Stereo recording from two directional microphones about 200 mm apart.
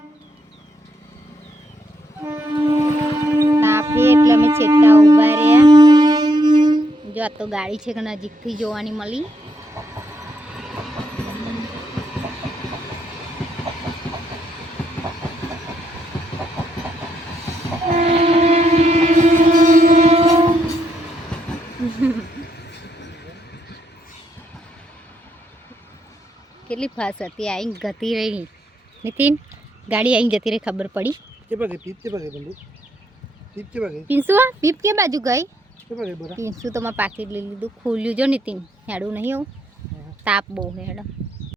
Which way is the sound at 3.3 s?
15° right (ahead or behind).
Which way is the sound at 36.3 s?
15° right (ahead or behind).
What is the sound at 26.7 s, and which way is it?
A woman's voice, 5° left (ahead or behind).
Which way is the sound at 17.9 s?
30° right (ahead or behind).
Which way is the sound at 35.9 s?
Centre (ahead or behind).